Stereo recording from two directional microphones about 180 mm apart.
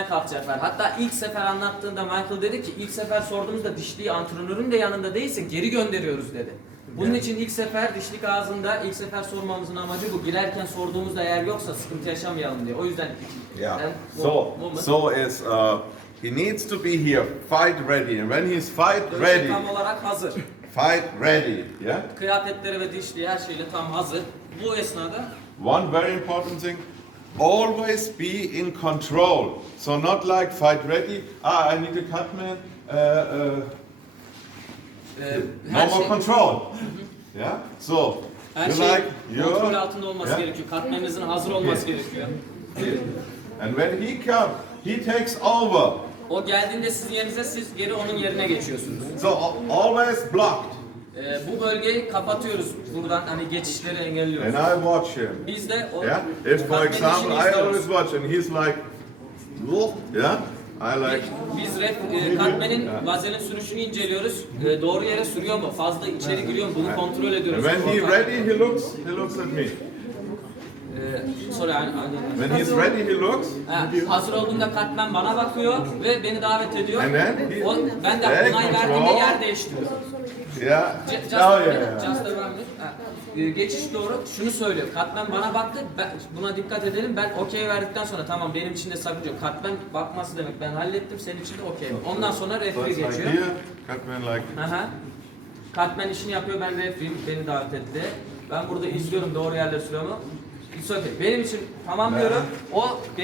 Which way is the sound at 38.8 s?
15° left (ahead or behind).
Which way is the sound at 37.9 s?
20° left (ahead or behind).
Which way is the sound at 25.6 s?
Centre (ahead or behind).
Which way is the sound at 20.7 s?
5° left (ahead or behind).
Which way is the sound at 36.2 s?
15° left (ahead or behind).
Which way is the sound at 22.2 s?
15° right (ahead or behind).